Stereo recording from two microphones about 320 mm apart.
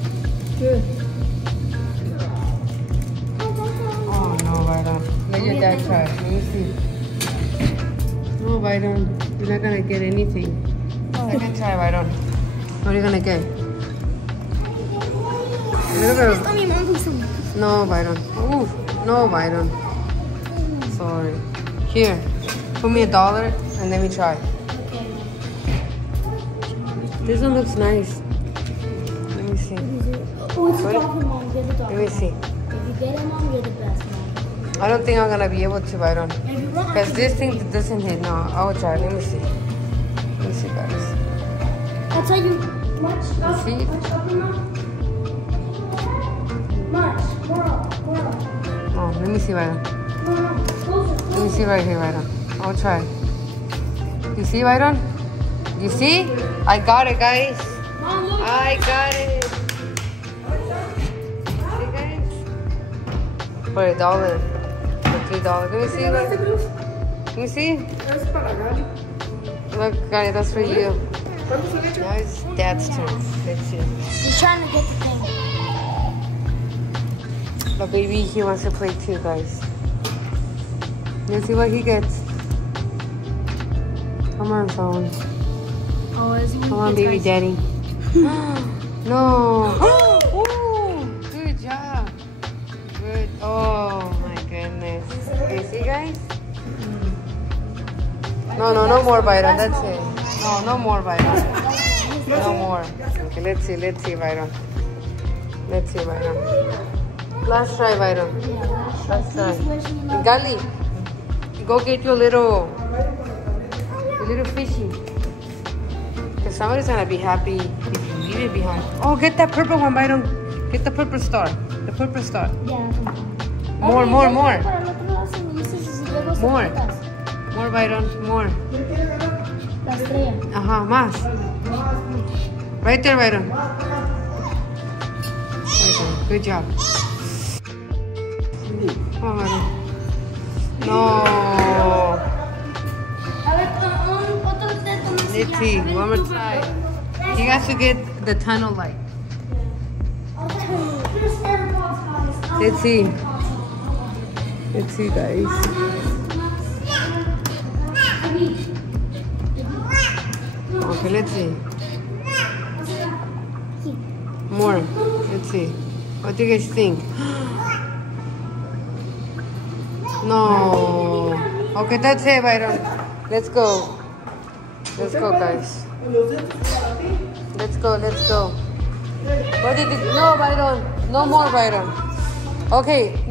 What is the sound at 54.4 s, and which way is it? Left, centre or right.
A woman's voice, centre.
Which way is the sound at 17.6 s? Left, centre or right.
Centre.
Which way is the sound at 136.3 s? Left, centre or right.
Centre.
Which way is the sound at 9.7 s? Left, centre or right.
Left.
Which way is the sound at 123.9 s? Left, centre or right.
Centre.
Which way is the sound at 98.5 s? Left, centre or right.
Centre.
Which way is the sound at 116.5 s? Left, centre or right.
Centre.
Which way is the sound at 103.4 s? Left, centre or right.
Centre.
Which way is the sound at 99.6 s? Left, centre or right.
Centre.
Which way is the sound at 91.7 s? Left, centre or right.
Centre.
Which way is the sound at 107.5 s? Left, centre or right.
Centre.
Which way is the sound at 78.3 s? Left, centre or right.
Centre.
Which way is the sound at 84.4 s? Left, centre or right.
Centre.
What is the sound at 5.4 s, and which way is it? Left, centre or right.
Music, left.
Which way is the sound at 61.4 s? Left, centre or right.
Centre.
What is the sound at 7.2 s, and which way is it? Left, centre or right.
Music, centre.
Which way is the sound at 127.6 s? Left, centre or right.
Centre.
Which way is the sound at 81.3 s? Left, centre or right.
Centre.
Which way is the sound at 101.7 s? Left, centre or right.
Right.